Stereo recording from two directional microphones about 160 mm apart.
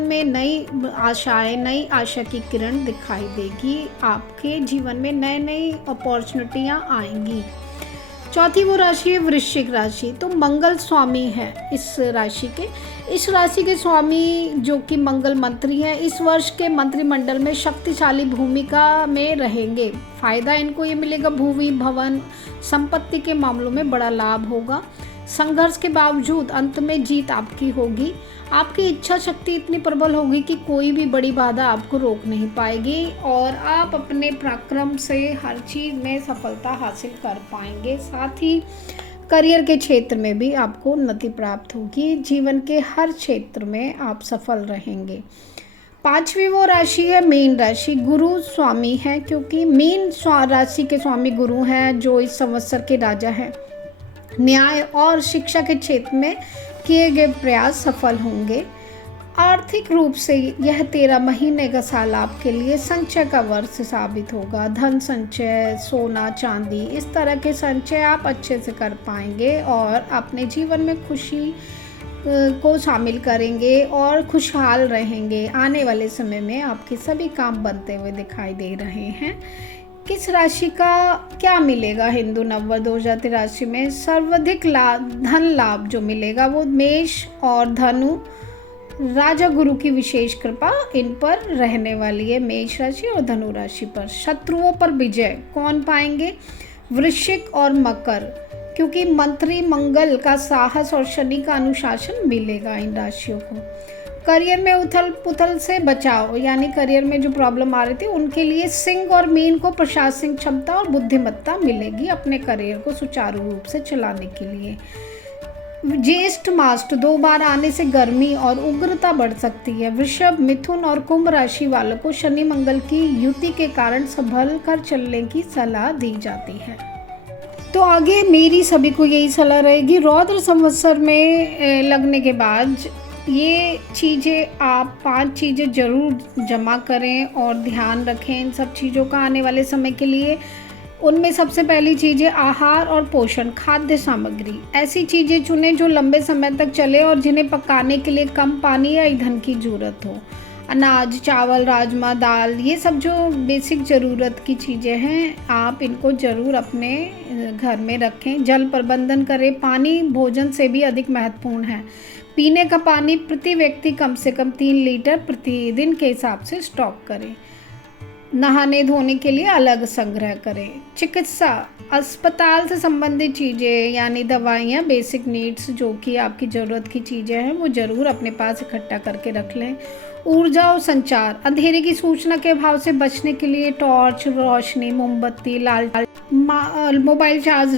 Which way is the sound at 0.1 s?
45° left (ahead or behind).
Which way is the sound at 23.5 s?
35° left (ahead or behind).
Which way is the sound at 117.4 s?
50° left (ahead or behind).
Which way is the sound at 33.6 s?
65° left (ahead or behind).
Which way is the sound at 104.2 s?
50° left (ahead or behind).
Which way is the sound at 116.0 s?
50° left (ahead or behind).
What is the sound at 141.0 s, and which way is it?
A woman's voice, 40° left (ahead or behind).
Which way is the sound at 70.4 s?
55° left (ahead or behind).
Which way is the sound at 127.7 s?
40° left (ahead or behind).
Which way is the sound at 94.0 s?
50° left (ahead or behind).